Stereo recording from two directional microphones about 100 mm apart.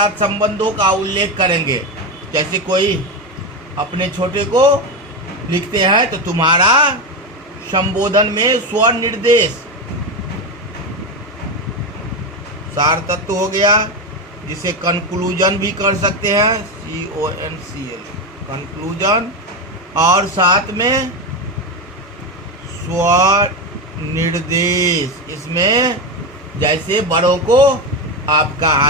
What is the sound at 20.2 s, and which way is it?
A man's voice, 50° right (ahead or behind).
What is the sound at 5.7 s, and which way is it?
A man's voice, 50° right (ahead or behind).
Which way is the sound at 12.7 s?
50° right (ahead or behind).